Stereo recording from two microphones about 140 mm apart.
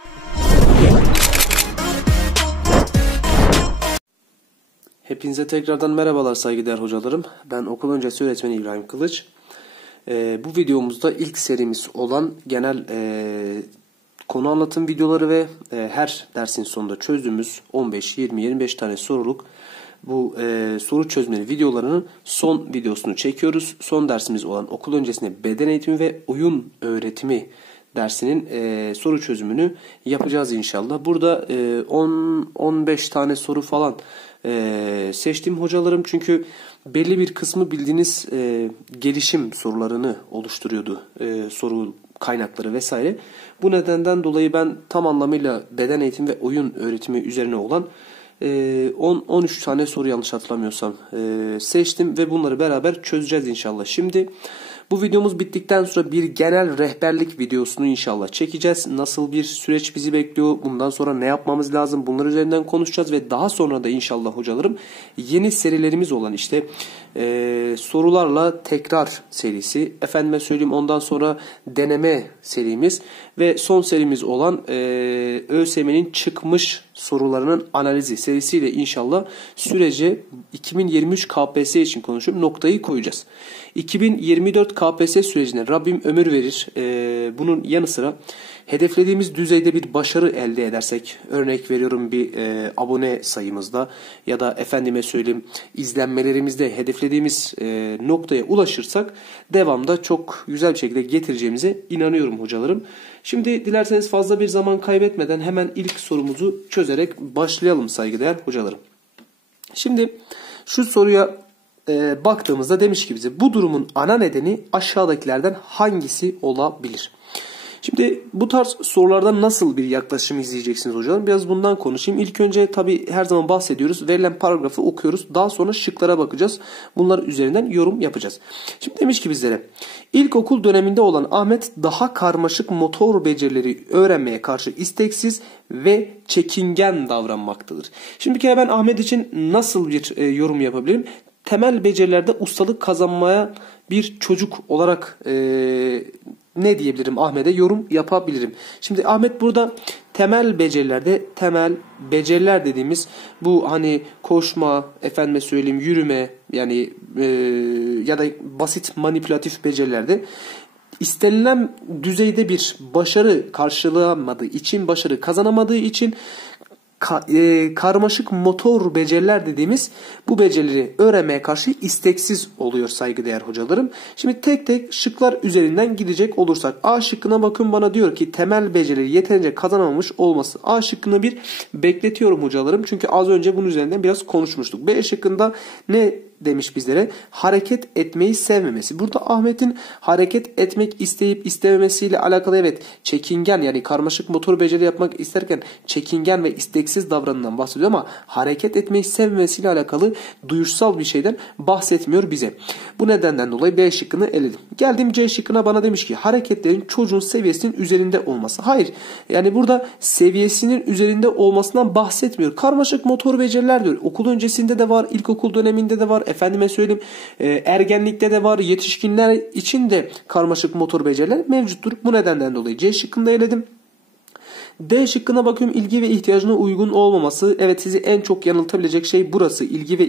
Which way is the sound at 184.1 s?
45° right (ahead or behind).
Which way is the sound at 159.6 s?
30° right (ahead or behind).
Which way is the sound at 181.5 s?
65° right (ahead or behind).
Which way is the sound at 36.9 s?
40° right (ahead or behind).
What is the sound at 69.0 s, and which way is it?
Speech, 30° right (ahead or behind).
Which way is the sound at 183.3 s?
45° right (ahead or behind).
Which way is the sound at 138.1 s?
55° right (ahead or behind).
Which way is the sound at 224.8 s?
35° right (ahead or behind).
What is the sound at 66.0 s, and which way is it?
Speech, 50° right (ahead or behind).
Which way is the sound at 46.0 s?
40° right (ahead or behind).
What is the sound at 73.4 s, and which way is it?
Speech, 45° right (ahead or behind).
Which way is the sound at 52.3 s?
50° right (ahead or behind).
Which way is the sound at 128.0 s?
35° right (ahead or behind).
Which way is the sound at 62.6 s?
50° right (ahead or behind).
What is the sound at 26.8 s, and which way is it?
Speech, 40° right (ahead or behind).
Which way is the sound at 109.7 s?
40° right (ahead or behind).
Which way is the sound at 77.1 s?
25° right (ahead or behind).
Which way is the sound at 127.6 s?
55° right (ahead or behind).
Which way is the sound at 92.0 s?
30° right (ahead or behind).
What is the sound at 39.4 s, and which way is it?
Speech, 20° right (ahead or behind).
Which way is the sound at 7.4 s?
20° right (ahead or behind).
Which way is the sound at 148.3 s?
30° right (ahead or behind).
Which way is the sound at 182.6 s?
35° right (ahead or behind).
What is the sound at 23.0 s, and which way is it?
Speech, 50° right (ahead or behind).